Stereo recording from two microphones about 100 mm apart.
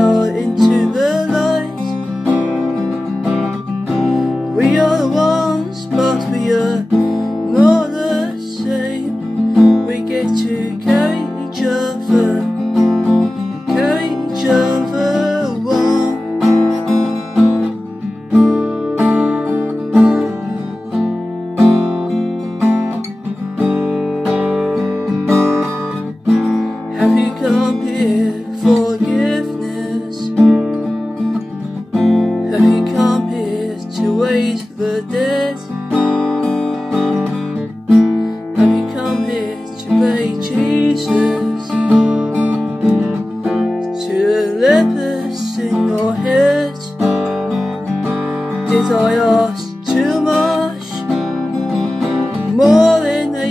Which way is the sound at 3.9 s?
Centre (ahead or behind).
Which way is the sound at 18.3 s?
Centre (ahead or behind).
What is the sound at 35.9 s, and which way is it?
Music, 5° left (ahead or behind).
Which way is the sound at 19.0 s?
10° right (ahead or behind).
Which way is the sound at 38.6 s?
5° right (ahead or behind).